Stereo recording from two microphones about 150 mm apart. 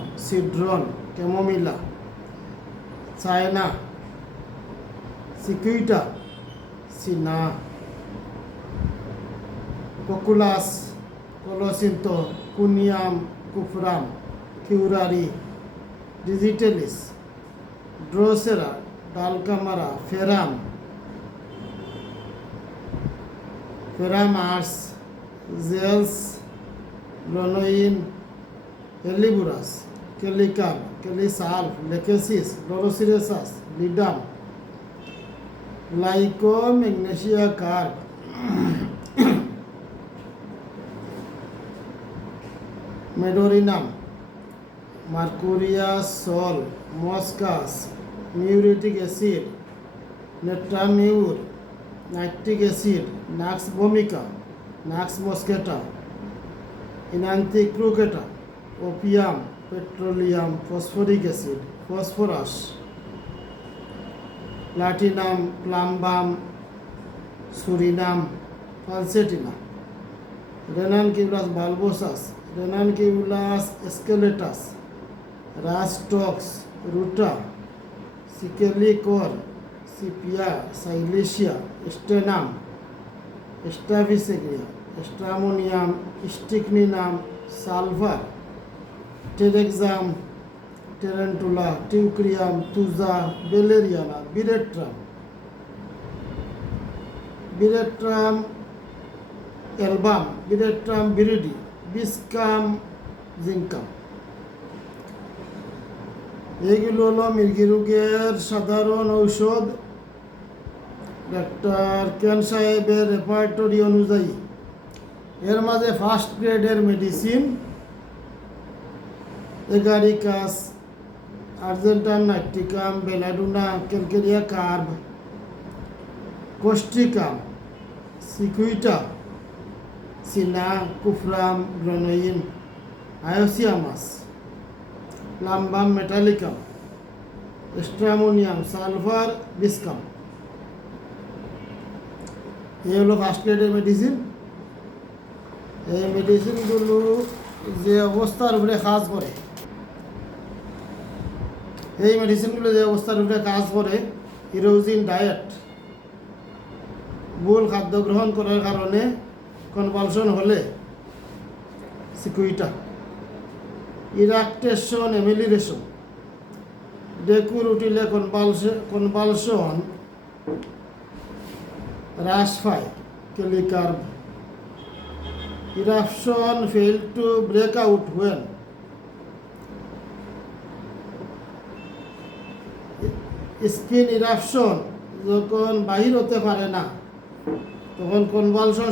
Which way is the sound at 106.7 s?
15° left (ahead or behind).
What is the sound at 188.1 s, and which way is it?
Speech, 15° left (ahead or behind).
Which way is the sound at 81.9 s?
15° left (ahead or behind).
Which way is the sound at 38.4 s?
20° left (ahead or behind).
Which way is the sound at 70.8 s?
15° left (ahead or behind).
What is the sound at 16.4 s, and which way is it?
A man's voice, 15° left (ahead or behind).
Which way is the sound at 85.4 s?
15° left (ahead or behind).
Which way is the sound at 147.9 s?
15° left (ahead or behind).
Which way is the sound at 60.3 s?
15° left (ahead or behind).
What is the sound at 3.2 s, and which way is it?
A man's voice, 15° left (ahead or behind).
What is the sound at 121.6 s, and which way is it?
A woman's voice, 15° left (ahead or behind).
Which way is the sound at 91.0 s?
15° left (ahead or behind).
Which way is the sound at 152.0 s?
15° left (ahead or behind).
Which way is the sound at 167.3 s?
15° left (ahead or behind).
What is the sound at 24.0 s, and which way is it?
Speech, 15° left (ahead or behind).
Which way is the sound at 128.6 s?
20° left (ahead or behind).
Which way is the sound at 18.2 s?
15° left (ahead or behind).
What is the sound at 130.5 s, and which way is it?
A woman's voice, 15° left (ahead or behind).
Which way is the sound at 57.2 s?
15° left (ahead or behind).